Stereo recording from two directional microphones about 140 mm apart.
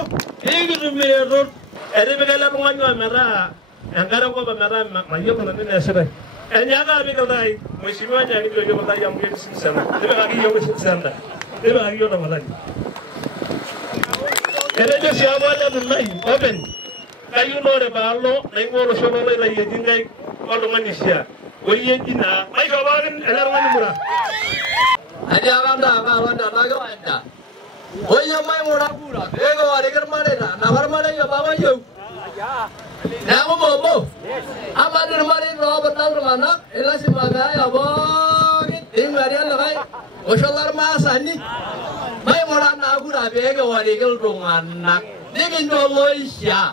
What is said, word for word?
Ini tu mereka, ada berkala pengajuan mereka, angkara kau mereka mayuk nanti nasihat. Enyaga berkata, mestinya jadi tu yang berkata yang mungkin sana, tapi lagi yang mungkin sana, tapi lagi yang mana lagi. Kerja siapa aja mulai, open. Kayu nore ballo, nengoro solo lagi lagi tinggal kalau manusia. Woi jina, mai kawan, elar mana murah. Aja anda, kawan anda, lagu anda. Woi yang mai murah pura, ego hari kermane na, nafar mana ya bawa jauh. Nama bobo, apa di rumah ini roh betul mana? Elah si bagai abang, tim garian lagai, mashallah masa ni. Mai murah na pura, ego hari kerungan nak, dingin dulu isya.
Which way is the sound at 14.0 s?
35° left (ahead or behind).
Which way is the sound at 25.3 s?
35° left (ahead or behind).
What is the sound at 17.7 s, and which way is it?
A man's voice, 35° left (ahead or behind).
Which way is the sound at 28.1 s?
25° left (ahead or behind).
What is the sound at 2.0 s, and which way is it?
A man's voice, 30° left (ahead or behind).